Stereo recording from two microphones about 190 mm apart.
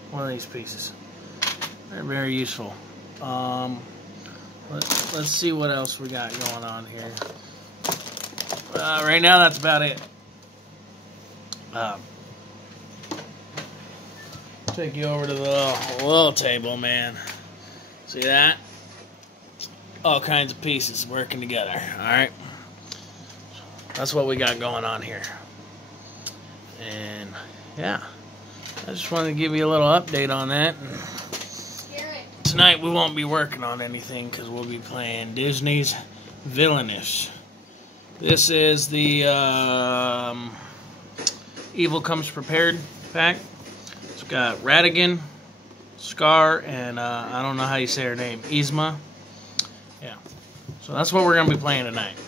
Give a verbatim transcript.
one of these pieces. They're very useful. Um, let, let's see what else we got going on here. Uh, right now, that's about it. Um, take you over to the little, little table, man. See that? All kinds of pieces working together. All right. That's what we got going on here. And yeah, I just wanted to give you a little update on that. Tonight we won't be working on anything because we'll be playing Disney's Villainous. This is the um, Evil Comes Prepared pack. It's got Ratigan, Scar, and uh, I don't know how you say her name, Yzma. Yeah. So that's what we're going to be playing tonight.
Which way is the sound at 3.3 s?
15° left (ahead or behind).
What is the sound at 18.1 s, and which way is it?
Speech, 50° left (ahead or behind).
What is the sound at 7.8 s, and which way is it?
Typewriter, 25° left (ahead or behind).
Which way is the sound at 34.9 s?
30° left (ahead or behind).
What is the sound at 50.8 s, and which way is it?
A man's voice, 5° left (ahead or behind).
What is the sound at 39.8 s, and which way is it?
Speech, 10° left (ahead or behind).